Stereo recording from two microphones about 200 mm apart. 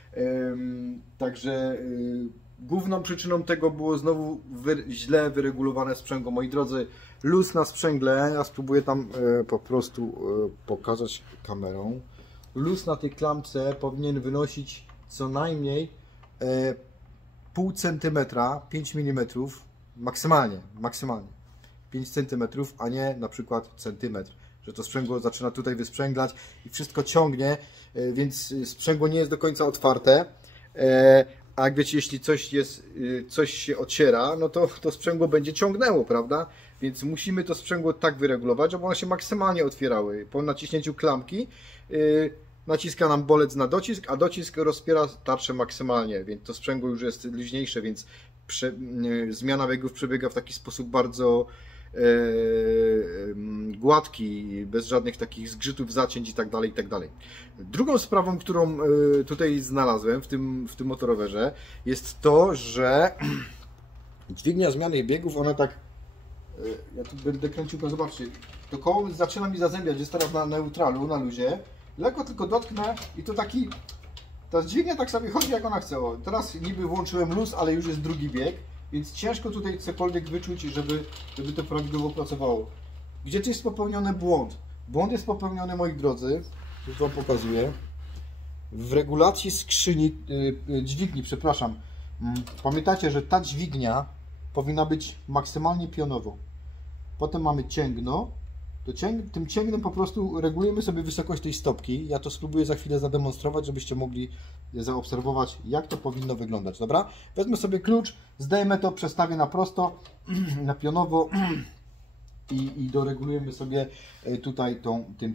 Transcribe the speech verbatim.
Także główną przyczyną tego było znowu wy, źle wyregulowane sprzęgło. Moi drodzy, luz na sprzęgle, ja spróbuję tam po prostu pokazać kamerą. Luz na tej klamce powinien wynosić co najmniej pół centymetra, pięć milimetrów, maksymalnie, maksymalnie pięć centymetrów, a nie na przykład centymetr, że to sprzęgło zaczyna tutaj wysprzęglać i wszystko ciągnie, więc sprzęgło nie jest do końca otwarte, a jak wiecie, jeśli coś jest, coś się ociera, no to to sprzęgło będzie ciągnęło, prawda? Więc musimy to sprzęgło tak wyregulować, żeby one się maksymalnie otwierały. Po naciśnięciu klamki naciska nam bolec na docisk, a docisk rozpiera tarczę maksymalnie, więc to sprzęgło już jest luźniejsze, więc prze, zmiana biegów przebiega w taki sposób bardzo e, e, gładki, bez żadnych takich zgrzytów, zacięć i tak dalej, i tak dalej. Drugą sprawą, którą e, tutaj znalazłem w tym, w tym motorowerze, jest to, że dźwignia zmiany biegów, ona tak, e, ja tu będę kręcił, bo zobaczcie, to koło zaczyna mi zazębiać, jest teraz na neutralu, na luzie. Lekko tylko dotknę i to taki, ta dźwignia tak sobie chodzi jak ona chce. O, teraz niby włączyłem luz, ale już jest drugi bieg, więc ciężko tutaj cokolwiek wyczuć, żeby, żeby to prawidłowo pracowało. Gdzie tu jest popełniony błąd? Błąd jest popełniony, moi drodzy, już Wam pokazuję, w regulacji skrzyni, yy, dźwigni, przepraszam. Pamiętajcie, że ta dźwignia powinna być maksymalnie pionowo. Potem mamy cięgno. To cięg, tym cięgnem po prostu regulujemy sobie wysokość tej stopki. Ja to spróbuję za chwilę zademonstrować, żebyście mogli zaobserwować, jak to powinno wyglądać. Dobra? Wezmę sobie klucz, zdejmę to, przestawię na prosto, na pionowo i, i doregulujemy sobie tutaj tą, tym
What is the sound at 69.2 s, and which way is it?
Speech, 5° right (ahead or behind).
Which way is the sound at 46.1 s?
Centre (ahead or behind).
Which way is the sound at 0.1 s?
5° left (ahead or behind).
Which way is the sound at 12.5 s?
20° left (ahead or behind).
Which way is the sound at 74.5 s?
15° left (ahead or behind).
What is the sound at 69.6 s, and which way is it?
Speech, 20° left (ahead or behind).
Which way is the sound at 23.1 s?
15° left (ahead or behind).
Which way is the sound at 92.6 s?
20° left (ahead or behind).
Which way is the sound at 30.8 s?
Centre (ahead or behind).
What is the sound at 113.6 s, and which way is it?
Speech, 30° left (ahead or behind).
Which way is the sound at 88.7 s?
30° left (ahead or behind).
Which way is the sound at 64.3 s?
20° left (ahead or behind).